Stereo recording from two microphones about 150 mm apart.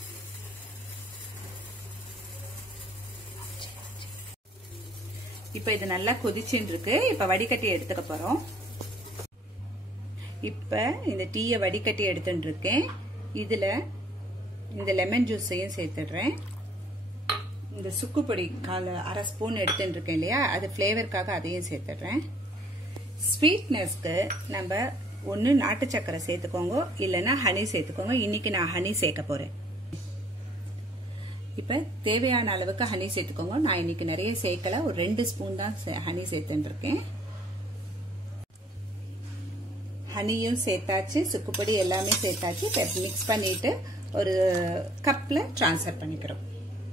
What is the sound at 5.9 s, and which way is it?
Speech, 25° right (ahead or behind).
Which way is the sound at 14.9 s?
25° right (ahead or behind).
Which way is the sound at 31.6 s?
30° right (ahead or behind).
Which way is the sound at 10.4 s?
25° right (ahead or behind).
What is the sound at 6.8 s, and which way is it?
Speech, 40° right (ahead or behind).